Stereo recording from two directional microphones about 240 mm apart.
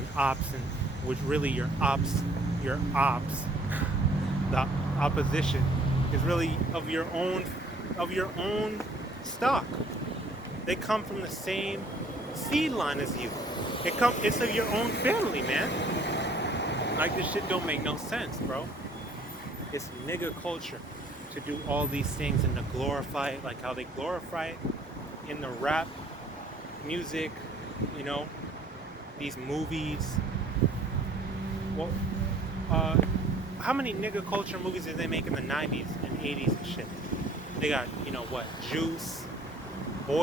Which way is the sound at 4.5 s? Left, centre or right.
Centre.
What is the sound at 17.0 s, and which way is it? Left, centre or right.
Speech, centre.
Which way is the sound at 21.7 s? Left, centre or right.
Centre.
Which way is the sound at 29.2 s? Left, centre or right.
Centre.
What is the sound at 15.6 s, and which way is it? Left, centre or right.
Vehicle, left.